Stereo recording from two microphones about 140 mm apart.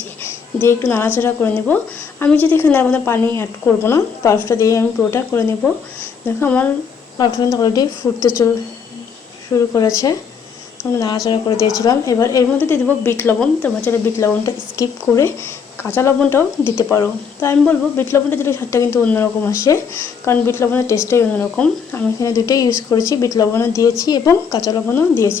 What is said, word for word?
দিয়ে একটু নাড়াচাড়া করে নেব। আমি যদি এখানে আর মধ্যে পানি অ্যাড করব না, পাউরুটিটা দিয়ে আমি পুরোটা করে নেব। দেখো আমার পাউরুটিটা কিন্তু অলরেডি ফুটতে শুরু করেছে, আমি নাড়াচাড়া করে দিয়েছিলাম। এবার এর মধ্যে দিয়ে দেবো বিট লবণ। তোমরা চাইলে বিট লবণটা স্কিপ করে কাঁচা লবণটাও দিতে পারো। তো আমি বলবো বিট লবণটা দিলে স্বাদটা কিন্তু অন্যরকম আসে, কারণ বিট লবণের টেস্টটাই অন্যরকম। আমি এখানে দুটোই ইউজ করেছি, বিট লবণও দিয়েছি এবং কাঁচা লবণও দিয়েছি।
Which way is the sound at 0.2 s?
15° left (ahead or behind).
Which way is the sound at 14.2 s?
20° left (ahead or behind).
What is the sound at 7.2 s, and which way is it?
Speech, 30° left (ahead or behind).